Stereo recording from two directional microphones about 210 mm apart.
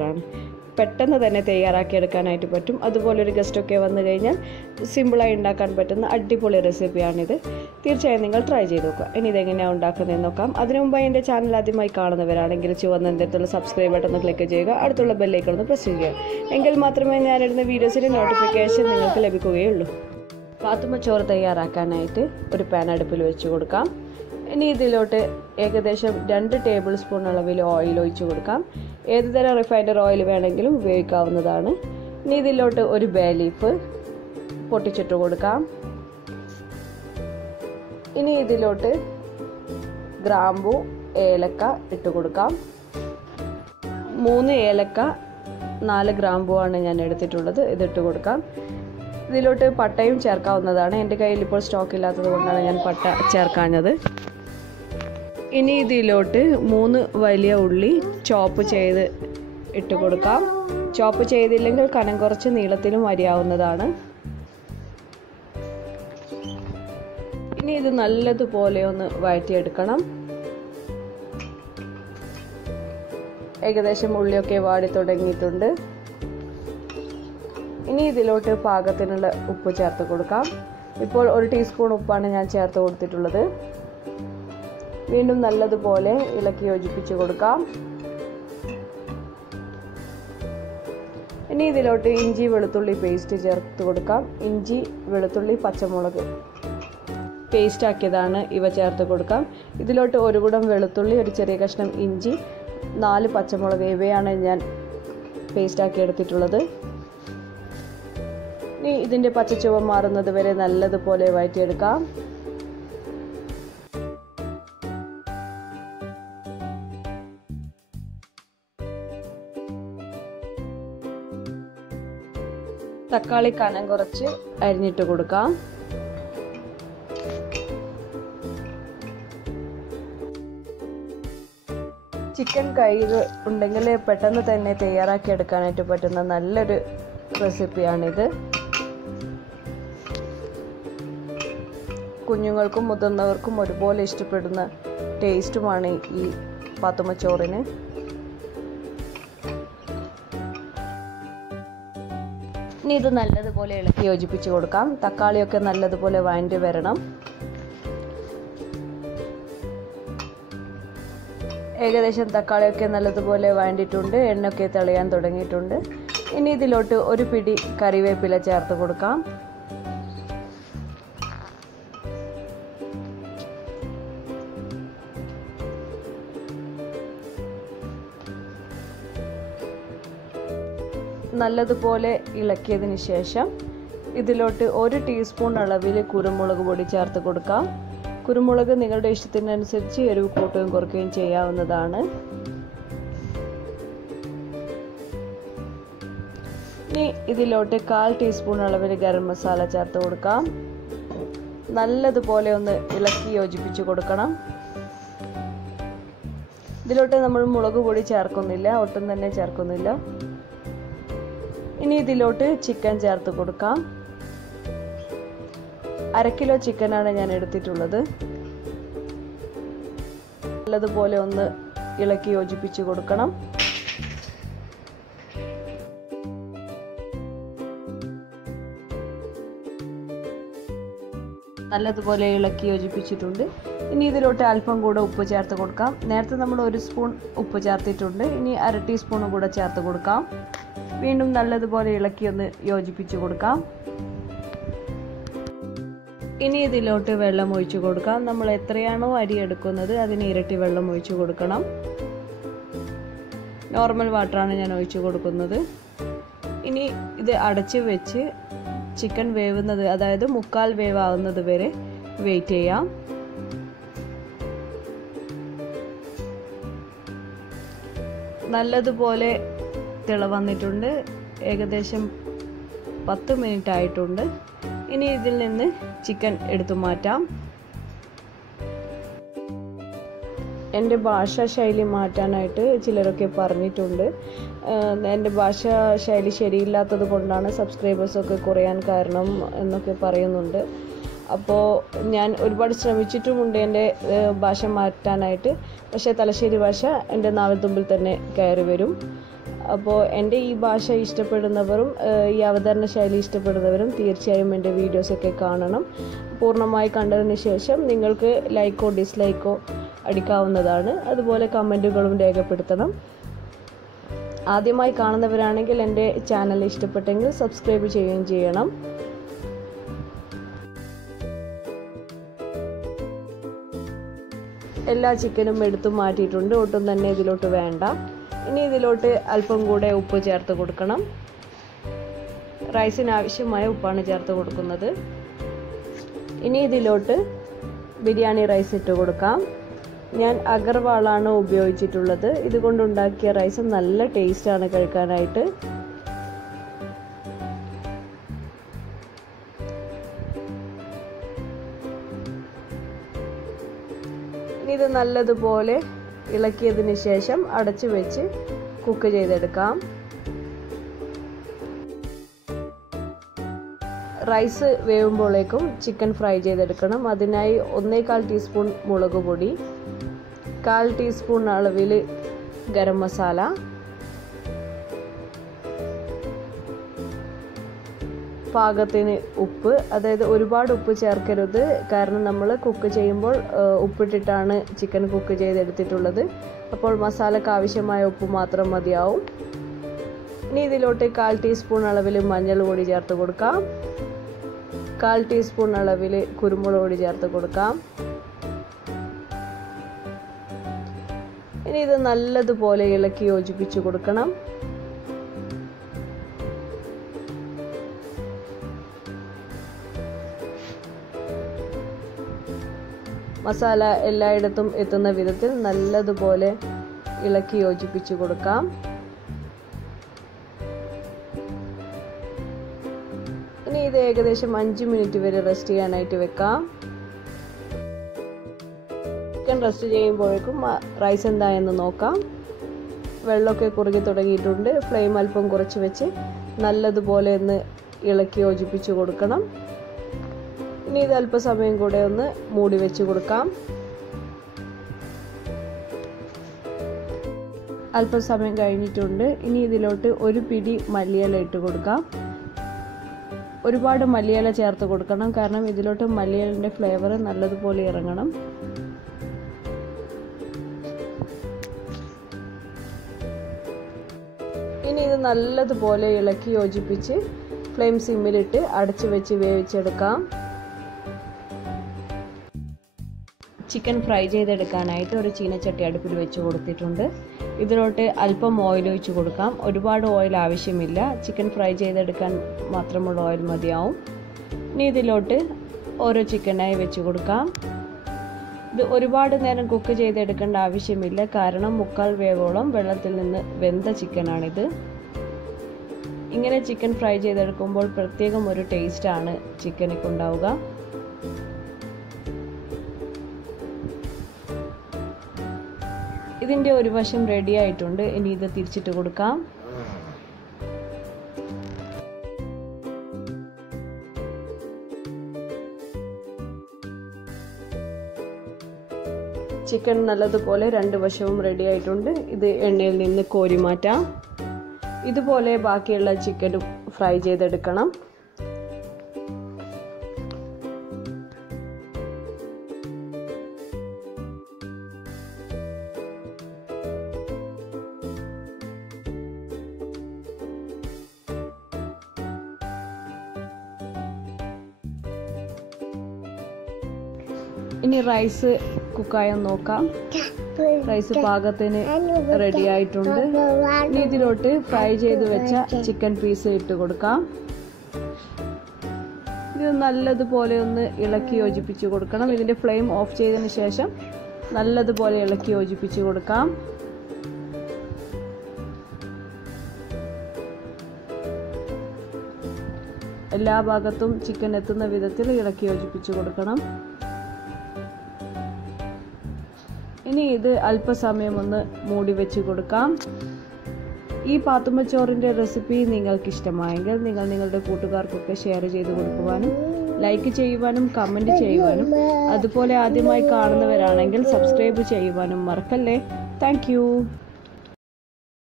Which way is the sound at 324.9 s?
15° right (ahead or behind).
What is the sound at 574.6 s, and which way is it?
Speech, 15° right (ahead or behind).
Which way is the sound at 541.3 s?
Centre (ahead or behind).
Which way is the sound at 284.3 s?
20° right (ahead or behind).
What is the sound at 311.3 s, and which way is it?
A woman's voice, 20° right (ahead or behind).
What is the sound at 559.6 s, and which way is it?
Speech, 10° right (ahead or behind).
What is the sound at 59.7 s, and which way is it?
A woman's voice, 30° right (ahead or behind).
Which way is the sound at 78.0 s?
5° right (ahead or behind).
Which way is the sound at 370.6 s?
15° right (ahead or behind).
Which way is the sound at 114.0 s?
Centre (ahead or behind).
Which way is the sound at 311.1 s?
20° right (ahead or behind).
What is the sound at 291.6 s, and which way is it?
A woman's voice, 20° right (ahead or behind).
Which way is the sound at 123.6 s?
20° right (ahead or behind).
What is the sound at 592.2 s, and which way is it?
A woman's voice, 20° right (ahead or behind).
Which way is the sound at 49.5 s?
10° right (ahead or behind).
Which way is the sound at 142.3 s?
20° right (ahead or behind).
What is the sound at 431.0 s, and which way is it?
Speech, 20° right (ahead or behind).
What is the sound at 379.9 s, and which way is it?
Speech, 15° right (ahead or behind).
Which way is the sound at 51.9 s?
Centre (ahead or behind).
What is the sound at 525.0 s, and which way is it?
Speech, 15° right (ahead or behind).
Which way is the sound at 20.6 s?
20° right (ahead or behind).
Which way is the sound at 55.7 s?
40° right (ahead or behind).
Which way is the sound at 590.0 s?
20° right (ahead or behind).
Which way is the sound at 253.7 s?
20° right (ahead or behind).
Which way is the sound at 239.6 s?
20° right (ahead or behind).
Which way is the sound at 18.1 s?
10° left (ahead or behind).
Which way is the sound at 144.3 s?
15° right (ahead or behind).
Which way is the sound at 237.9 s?
20° right (ahead or behind).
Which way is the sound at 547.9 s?
20° right (ahead or behind).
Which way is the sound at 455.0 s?
20° right (ahead or behind).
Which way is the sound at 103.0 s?
20° right (ahead or behind).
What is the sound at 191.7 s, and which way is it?
A woman's voice, 25° right (ahead or behind).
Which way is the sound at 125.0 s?
Centre (ahead or behind).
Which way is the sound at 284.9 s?
25° right (ahead or behind).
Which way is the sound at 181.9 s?
15° right (ahead or behind).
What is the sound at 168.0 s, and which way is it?
A woman's voice, 20° right (ahead or behind).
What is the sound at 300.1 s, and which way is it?
A woman's voice, 25° right (ahead or behind).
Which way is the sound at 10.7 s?
40° right (ahead or behind).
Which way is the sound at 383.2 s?
5° right (ahead or behind).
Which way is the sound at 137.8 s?
25° right (ahead or behind).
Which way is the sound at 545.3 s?
5° right (ahead or behind).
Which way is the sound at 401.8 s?
15° right (ahead or behind).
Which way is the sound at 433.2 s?
15° right (ahead or behind).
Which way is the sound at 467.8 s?
15° right (ahead or behind).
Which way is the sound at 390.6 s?
15° right (ahead or behind).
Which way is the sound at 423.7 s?
15° right (ahead or behind).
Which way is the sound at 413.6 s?
20° right (ahead or behind).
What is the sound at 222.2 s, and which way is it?
A woman's voice, 20° right (ahead or behind).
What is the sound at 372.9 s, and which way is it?
Speech, 15° right (ahead or behind).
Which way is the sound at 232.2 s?
30° right (ahead or behind).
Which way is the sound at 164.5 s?
15° right (ahead or behind).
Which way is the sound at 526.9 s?
10° right (ahead or behind).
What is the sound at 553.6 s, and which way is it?
Child singing, 40° right (ahead or behind).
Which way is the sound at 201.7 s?
20° right (ahead or behind).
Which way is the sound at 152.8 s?
20° right (ahead or behind).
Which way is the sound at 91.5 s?
5° right (ahead or behind).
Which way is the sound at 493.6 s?
20° right (ahead or behind).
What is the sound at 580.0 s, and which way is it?
Speech, 15° right (ahead or behind).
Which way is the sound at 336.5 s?
20° right (ahead or behind).